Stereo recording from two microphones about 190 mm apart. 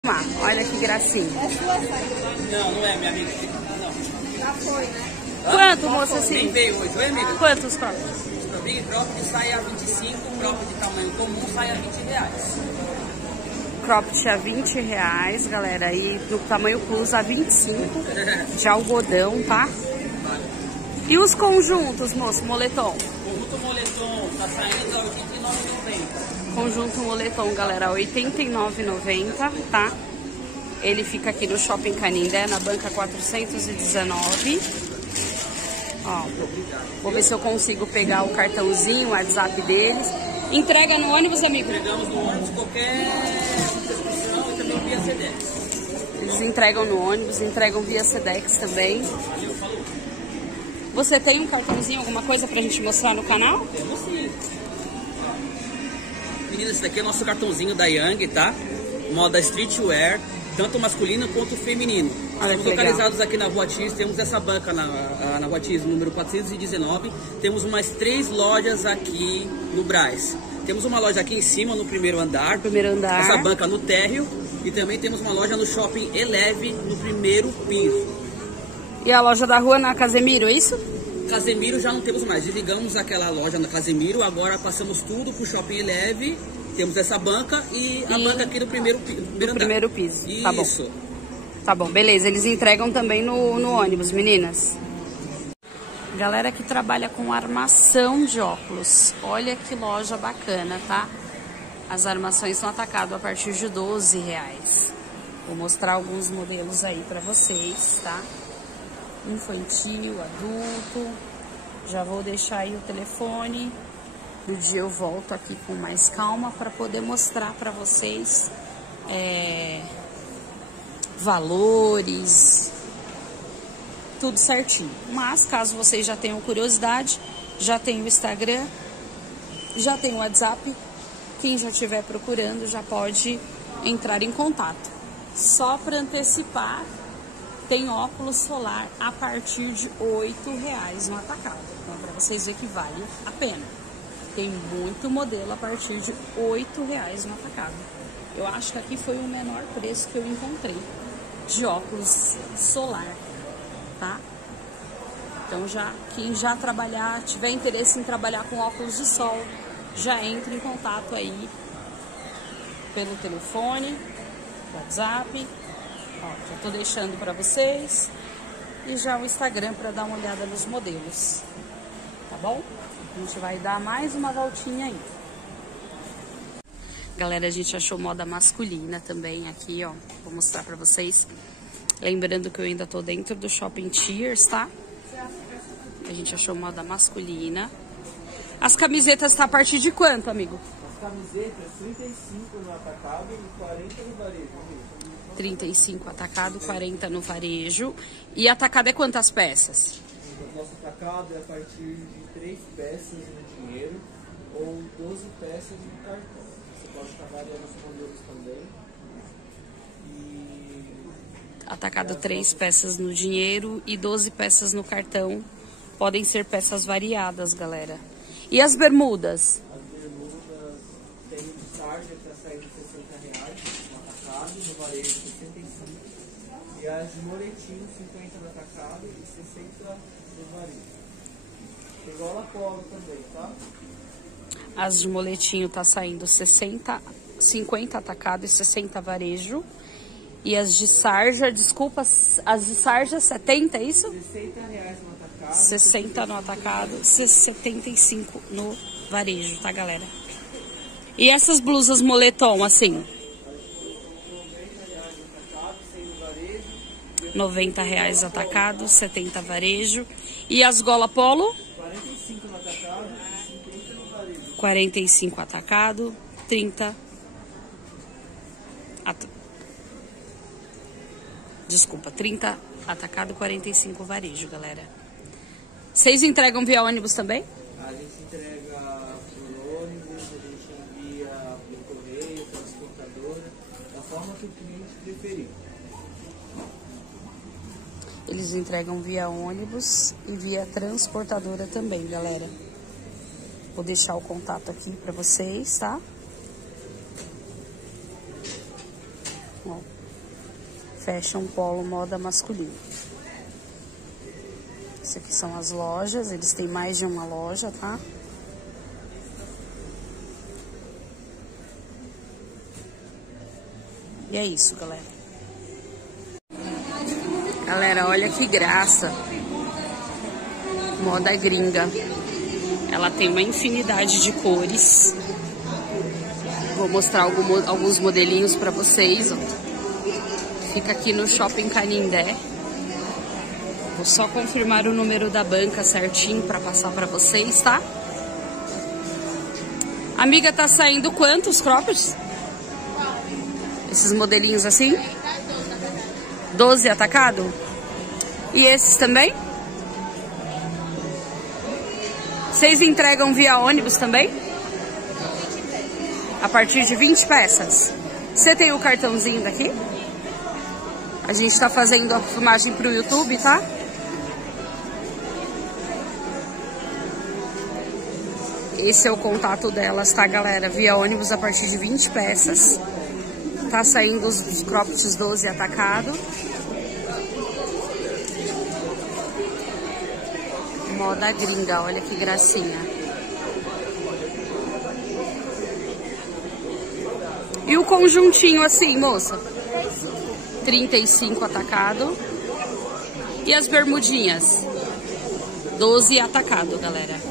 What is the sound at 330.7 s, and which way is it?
A woman's voice, 25° left (ahead or behind).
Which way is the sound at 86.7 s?
75° left (ahead or behind).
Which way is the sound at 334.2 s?
35° left (ahead or behind).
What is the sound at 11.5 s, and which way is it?
Speech, 55° left (ahead or behind).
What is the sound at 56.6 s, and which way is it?
A man's voice, 70° left (ahead or behind).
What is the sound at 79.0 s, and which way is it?
A woman's voice, 15° left (ahead or behind).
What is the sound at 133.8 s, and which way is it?
A woman's voice, 25° left (ahead or behind).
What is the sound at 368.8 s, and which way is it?
A woman's voice, 15° left (ahead or behind).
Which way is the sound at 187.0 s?
25° left (ahead or behind).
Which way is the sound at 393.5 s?
25° left (ahead or behind).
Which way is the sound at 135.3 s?
35° left (ahead or behind).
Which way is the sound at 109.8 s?
15° left (ahead or behind).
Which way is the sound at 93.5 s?
10° left (ahead or behind).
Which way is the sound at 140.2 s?
30° left (ahead or behind).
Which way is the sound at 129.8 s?
15° left (ahead or behind).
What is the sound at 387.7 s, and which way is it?
A woman's voice, 10° left (ahead or behind).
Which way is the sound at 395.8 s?
25° left (ahead or behind).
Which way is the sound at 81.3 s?
60° left (ahead or behind).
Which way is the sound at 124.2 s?
15° left (ahead or behind).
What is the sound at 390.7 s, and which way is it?
A woman's voice, 20° left (ahead or behind).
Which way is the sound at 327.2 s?
25° left (ahead or behind).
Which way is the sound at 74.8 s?
65° left (ahead or behind).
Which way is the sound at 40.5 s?
30° left (ahead or behind).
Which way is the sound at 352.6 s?
10° left (ahead or behind).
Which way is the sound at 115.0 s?
15° left (ahead or behind).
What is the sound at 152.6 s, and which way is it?
A woman's voice, 25° left (ahead or behind).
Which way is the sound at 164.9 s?
25° left (ahead or behind).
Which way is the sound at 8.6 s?
60° left (ahead or behind).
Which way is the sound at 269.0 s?
35° left (ahead or behind).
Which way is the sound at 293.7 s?
15° left (ahead or behind).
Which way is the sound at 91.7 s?
15° left (ahead or behind).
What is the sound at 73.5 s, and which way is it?
Speech, 90° left.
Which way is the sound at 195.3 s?
25° left (ahead or behind).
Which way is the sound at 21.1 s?
15° left (ahead or behind).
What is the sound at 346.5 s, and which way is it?
A woman's voice, 10° left (ahead or behind).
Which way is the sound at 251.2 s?
35° left (ahead or behind).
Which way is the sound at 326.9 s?
25° left (ahead or behind).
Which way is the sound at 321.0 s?
20° left (ahead or behind).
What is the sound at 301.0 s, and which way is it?
A woman's voice, 15° left (ahead or behind).